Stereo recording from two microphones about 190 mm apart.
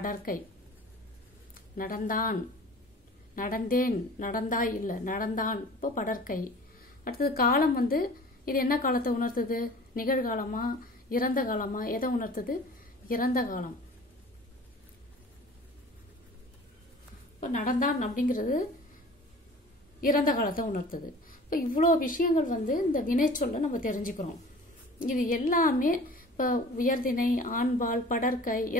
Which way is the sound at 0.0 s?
45° left (ahead or behind).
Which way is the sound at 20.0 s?
45° left (ahead or behind).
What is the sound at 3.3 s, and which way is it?
A woman's voice, 45° left (ahead or behind).